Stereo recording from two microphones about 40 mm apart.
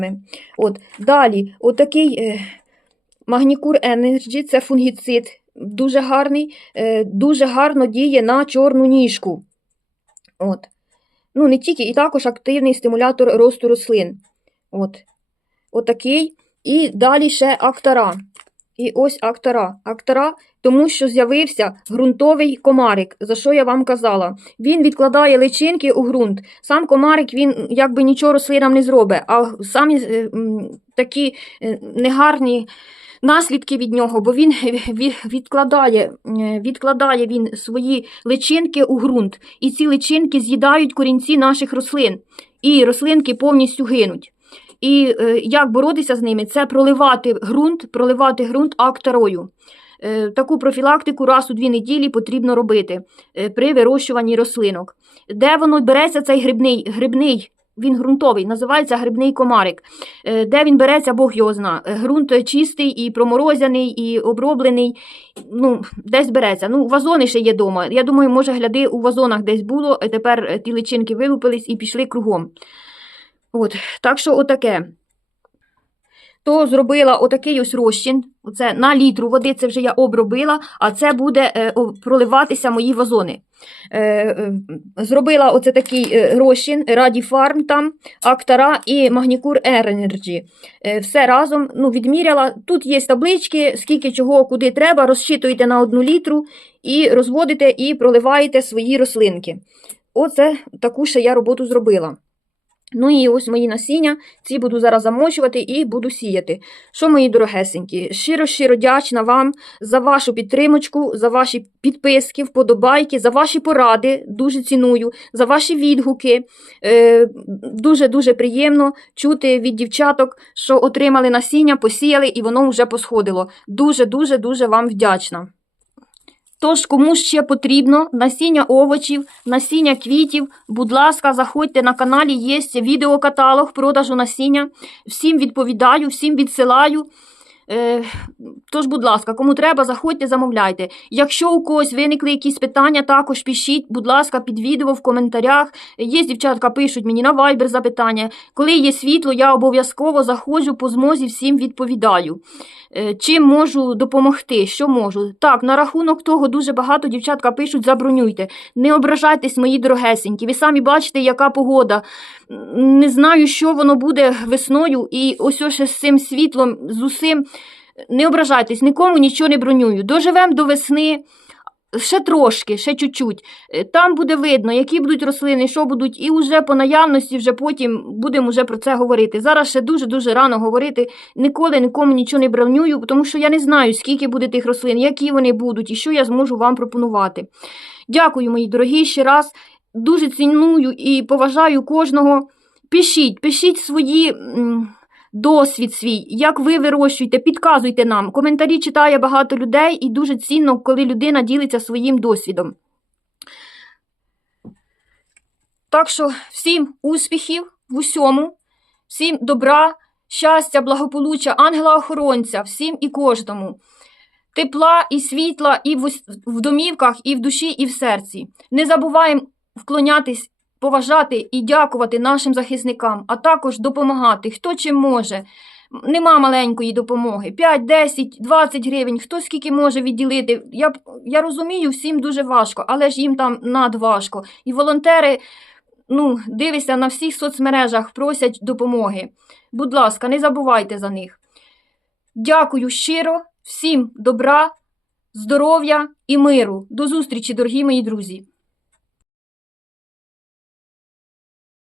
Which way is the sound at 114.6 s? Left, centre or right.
Centre.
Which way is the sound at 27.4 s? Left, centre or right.
Centre.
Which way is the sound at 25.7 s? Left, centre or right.
Right.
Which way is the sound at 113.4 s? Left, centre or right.
Centre.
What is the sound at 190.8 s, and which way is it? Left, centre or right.
Speech, centre.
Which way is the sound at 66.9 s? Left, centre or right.
Centre.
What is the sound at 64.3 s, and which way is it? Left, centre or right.
Speech, right.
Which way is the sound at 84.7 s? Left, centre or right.
Centre.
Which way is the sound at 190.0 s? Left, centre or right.
Right.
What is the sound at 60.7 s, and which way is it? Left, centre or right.
Speech, right.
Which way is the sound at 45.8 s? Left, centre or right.
Centre.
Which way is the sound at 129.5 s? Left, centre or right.
Centre.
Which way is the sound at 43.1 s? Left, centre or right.
Right.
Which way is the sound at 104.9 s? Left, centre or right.
Right.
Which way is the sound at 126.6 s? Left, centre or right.
Centre.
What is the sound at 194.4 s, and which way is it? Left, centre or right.
Speech, right.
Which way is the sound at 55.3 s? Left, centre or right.
Right.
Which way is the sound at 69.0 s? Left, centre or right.
Centre.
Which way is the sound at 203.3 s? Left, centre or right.
Centre.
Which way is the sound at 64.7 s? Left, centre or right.
Right.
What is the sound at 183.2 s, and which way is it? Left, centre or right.
Speech, centre.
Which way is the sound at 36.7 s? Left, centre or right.
Centre.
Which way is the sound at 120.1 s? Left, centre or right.
Right.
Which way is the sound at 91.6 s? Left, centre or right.
Right.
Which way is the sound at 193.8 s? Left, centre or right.
Right.